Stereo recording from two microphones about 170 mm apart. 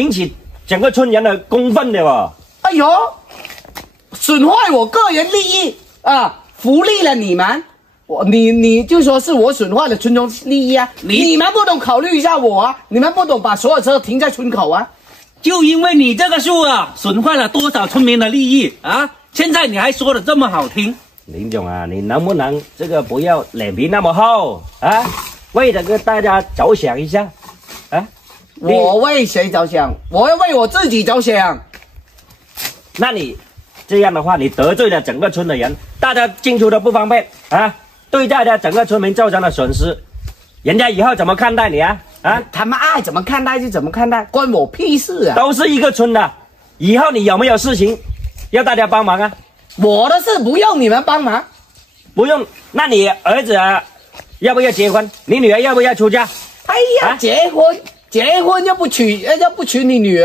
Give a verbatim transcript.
引起整个村人的公愤的吧？哎呦，损坏我个人利益啊，福利了你们。 我你你就说是我损坏了村中利益啊！你, 你们不懂考虑一下我啊！你们不懂把所有车停在村口啊！就因为你这个树啊，损坏了多少村民的利益啊！现在你还说的这么好听，林总啊，你能不能这个不要脸皮那么厚啊？为这个大家着想一下啊！我为谁着想？我要为我自己着想。那你这样的话，你得罪了整个村的人，大家进出都不方便啊！ 对大家整个村民造成的损失，人家以后怎么看待你啊？啊，他们爱怎么看待就怎么看待，关我屁事啊！都是一个村的，以后你有没有事情要大家帮忙啊？我的事不用你们帮忙，不用。那你儿子啊，要不要结婚？你女儿要不要出嫁？哎呀，啊、结婚结婚又不娶，又不娶你女儿。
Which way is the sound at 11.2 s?
10° left (ahead or behind).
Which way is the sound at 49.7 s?
10° left (ahead or behind).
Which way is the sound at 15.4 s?
Centre (ahead or behind).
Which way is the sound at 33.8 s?
Centre (ahead or behind).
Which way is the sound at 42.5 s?
10° left (ahead or behind).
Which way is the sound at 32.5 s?
Centre (ahead or behind).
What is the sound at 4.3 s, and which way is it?
A man's voice, 5° left (ahead or behind).